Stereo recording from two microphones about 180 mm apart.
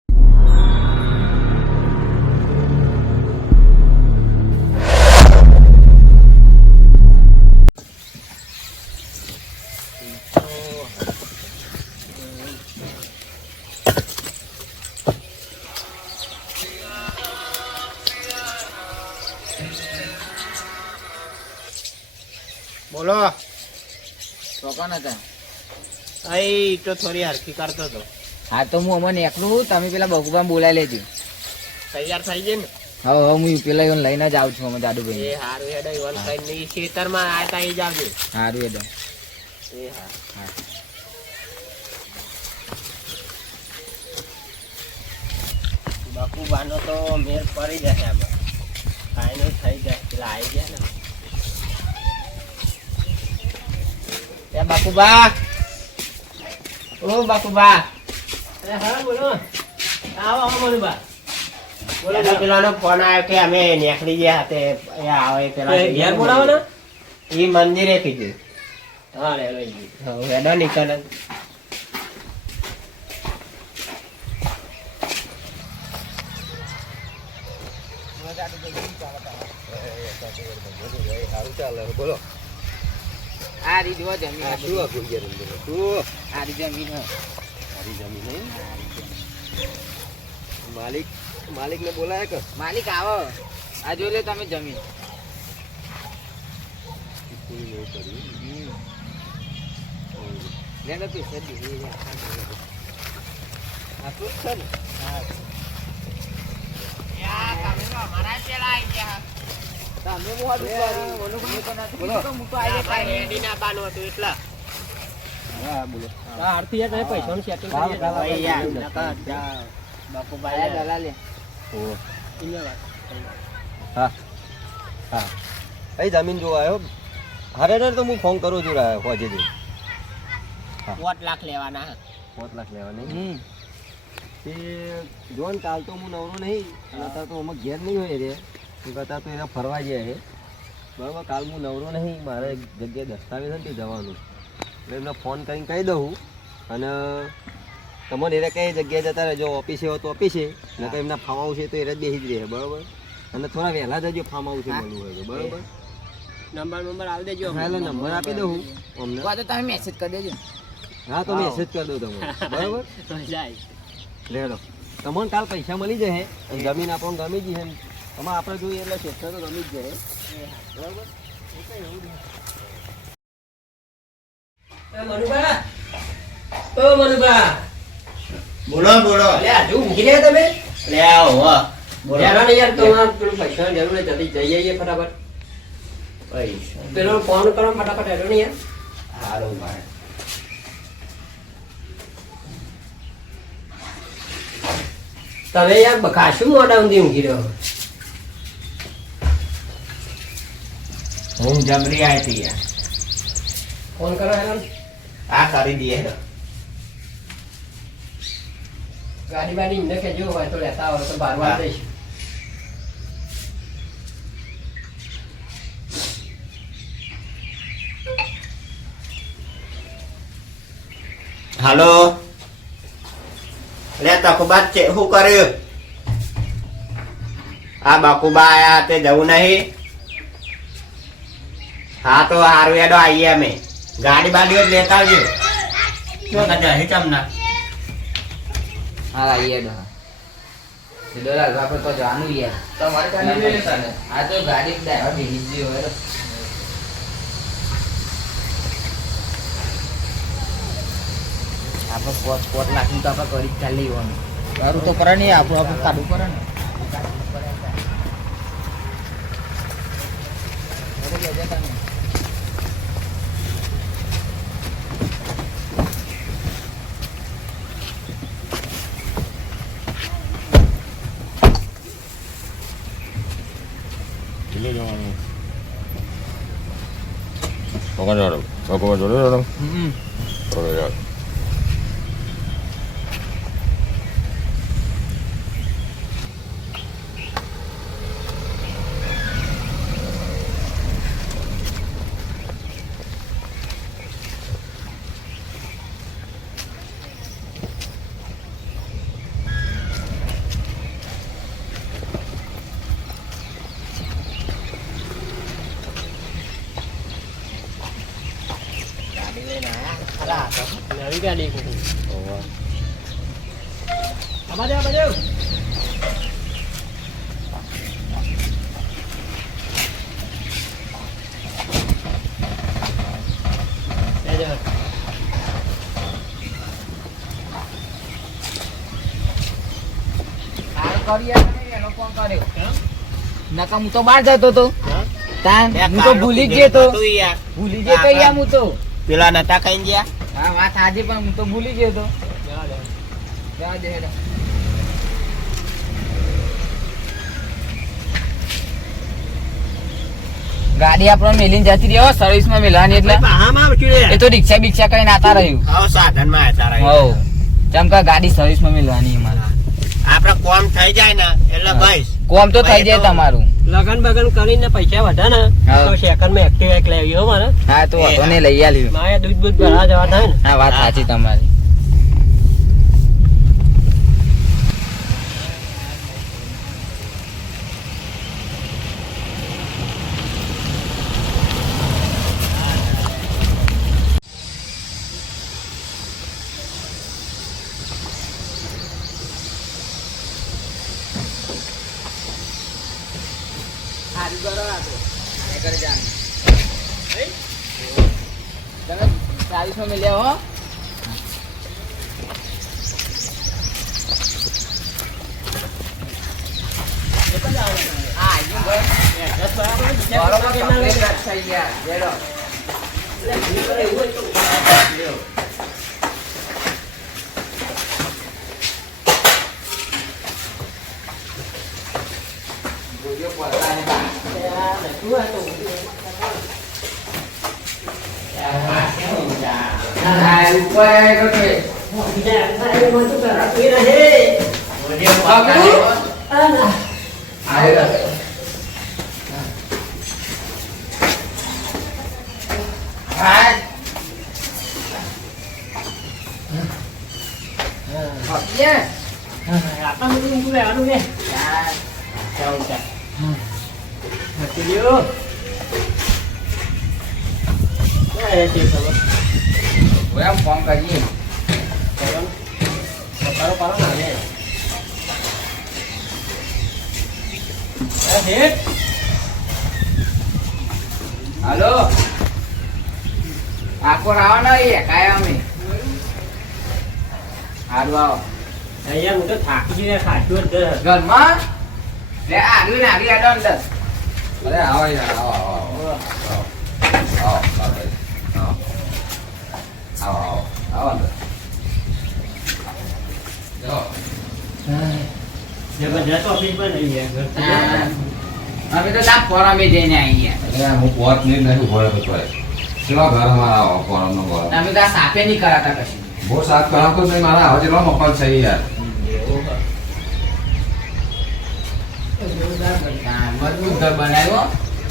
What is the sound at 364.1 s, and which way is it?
Speech, 5° right (ahead or behind).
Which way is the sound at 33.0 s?
55° left (ahead or behind).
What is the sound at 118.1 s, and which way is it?
Speech, 20° right (ahead or behind).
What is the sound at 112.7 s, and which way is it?
Speech, centre (ahead or behind).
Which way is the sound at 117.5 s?
Centre (ahead or behind).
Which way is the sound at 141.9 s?
20° right (ahead or behind).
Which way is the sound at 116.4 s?
35° right (ahead or behind).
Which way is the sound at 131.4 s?
25° right (ahead or behind).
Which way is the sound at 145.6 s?
20° right (ahead or behind).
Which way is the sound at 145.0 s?
10° right (ahead or behind).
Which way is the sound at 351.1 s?
15° right (ahead or behind).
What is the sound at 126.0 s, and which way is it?
Speech, 40° right (ahead or behind).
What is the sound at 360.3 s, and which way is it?
Speech, 20° right (ahead or behind).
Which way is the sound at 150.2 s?
Centre (ahead or behind).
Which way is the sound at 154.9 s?
5° right (ahead or behind).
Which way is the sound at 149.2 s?
35° right (ahead or behind).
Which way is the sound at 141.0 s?
5° right (ahead or behind).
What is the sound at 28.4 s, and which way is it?
Speech, 35° left (ahead or behind).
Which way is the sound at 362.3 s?
5° right (ahead or behind).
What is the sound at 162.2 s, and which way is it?
Speech, centre (ahead or behind).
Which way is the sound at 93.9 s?
5° right (ahead or behind).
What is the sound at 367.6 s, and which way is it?
Speech, 45° left (ahead or behind).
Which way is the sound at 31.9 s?
Centre (ahead or behind).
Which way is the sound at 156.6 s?
Centre (ahead or behind).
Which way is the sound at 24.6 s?
25° left (ahead or behind).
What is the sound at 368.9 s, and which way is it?
Speech, 10° left (ahead or behind).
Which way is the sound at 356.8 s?
5° right (ahead or behind).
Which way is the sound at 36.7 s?
5° right (ahead or behind).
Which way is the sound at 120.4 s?
25° right (ahead or behind).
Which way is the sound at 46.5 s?
15° right (ahead or behind).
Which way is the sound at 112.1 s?
10° right (ahead or behind).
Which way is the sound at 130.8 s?
15° left (ahead or behind).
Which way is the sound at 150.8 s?
20° right (ahead or behind).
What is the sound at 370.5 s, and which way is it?
A man's voice, 35° left (ahead or behind).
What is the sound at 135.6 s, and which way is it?
Speech, centre (ahead or behind).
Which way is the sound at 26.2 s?
Centre (ahead or behind).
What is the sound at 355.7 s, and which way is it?
Speech, 20° right (ahead or behind).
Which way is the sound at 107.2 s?
Centre (ahead or behind).